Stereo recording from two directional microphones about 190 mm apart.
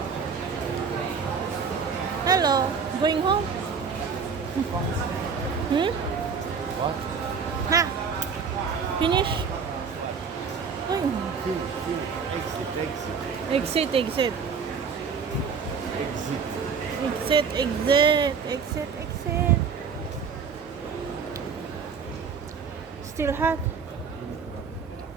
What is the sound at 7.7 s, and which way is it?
Speech, 15° right (ahead or behind).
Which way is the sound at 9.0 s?
25° right (ahead or behind).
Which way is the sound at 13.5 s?
30° right (ahead or behind).